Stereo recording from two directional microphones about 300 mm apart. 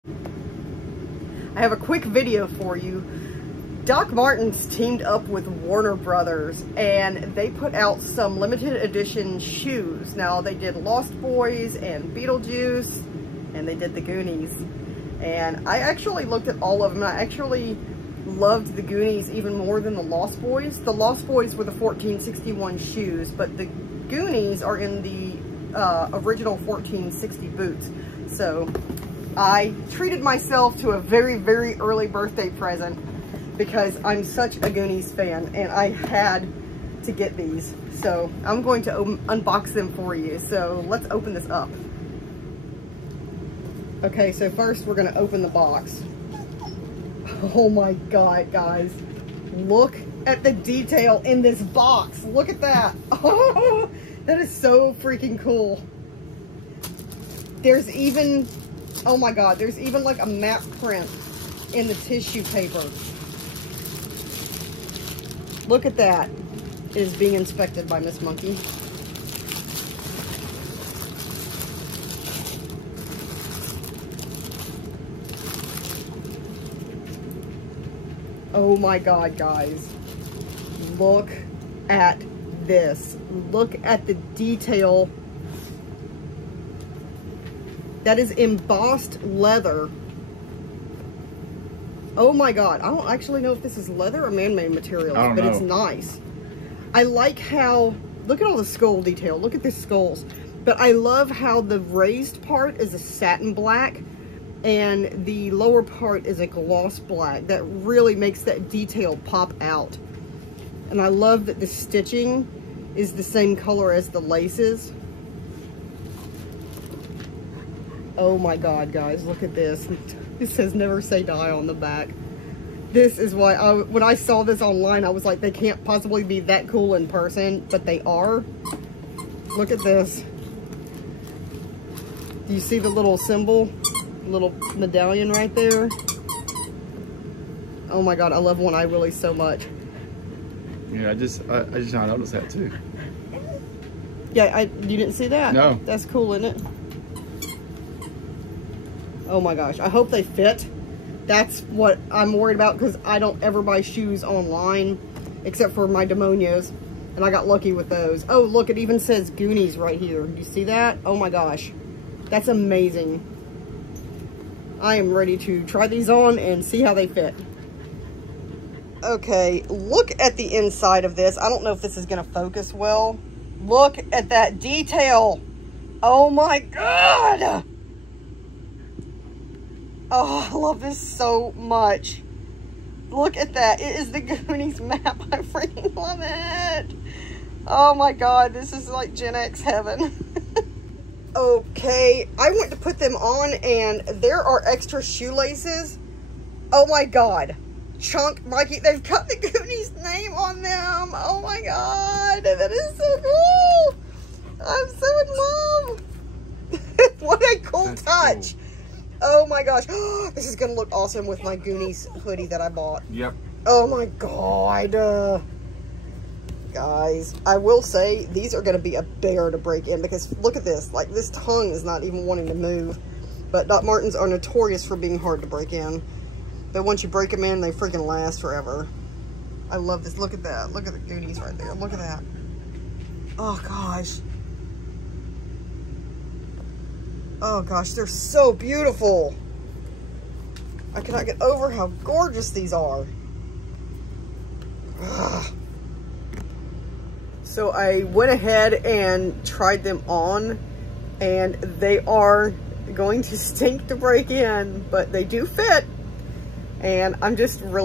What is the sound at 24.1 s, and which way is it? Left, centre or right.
Speech, centre.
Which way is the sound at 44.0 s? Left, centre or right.
Left.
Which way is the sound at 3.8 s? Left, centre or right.
Centre.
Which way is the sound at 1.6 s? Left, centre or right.
Centre.